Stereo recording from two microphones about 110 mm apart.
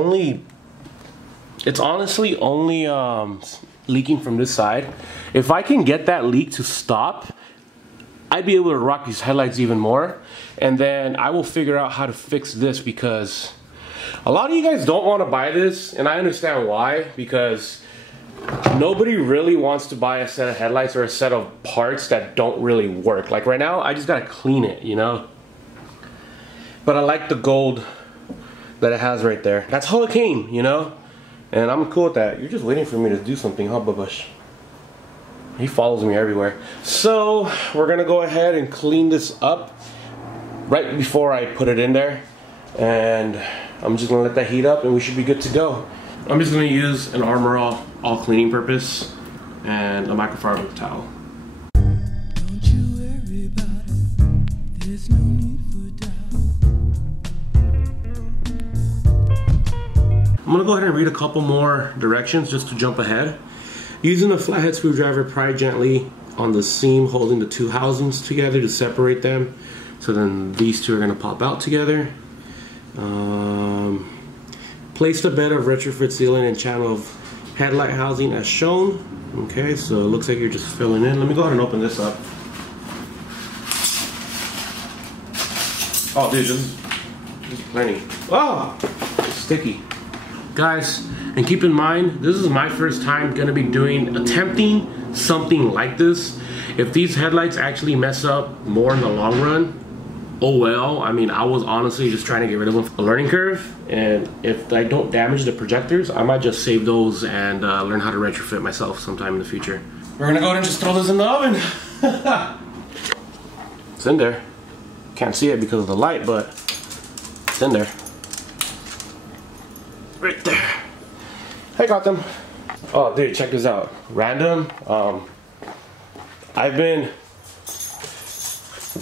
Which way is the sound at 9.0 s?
5° right (ahead or behind).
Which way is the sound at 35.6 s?
5° right (ahead or behind).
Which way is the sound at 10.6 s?
40° right (ahead or behind).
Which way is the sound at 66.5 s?
55° right (ahead or behind).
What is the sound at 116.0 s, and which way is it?
Speech, 20° right (ahead or behind).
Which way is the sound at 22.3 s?
20° right (ahead or behind).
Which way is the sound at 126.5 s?
30° right (ahead or behind).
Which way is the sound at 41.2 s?
35° right (ahead or behind).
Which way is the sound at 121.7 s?
25° right (ahead or behind).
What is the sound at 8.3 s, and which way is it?
Speech, 40° right (ahead or behind).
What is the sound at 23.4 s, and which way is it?
Speech, 15° right (ahead or behind).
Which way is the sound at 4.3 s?
30° left (ahead or behind).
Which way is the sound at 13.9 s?
40° right (ahead or behind).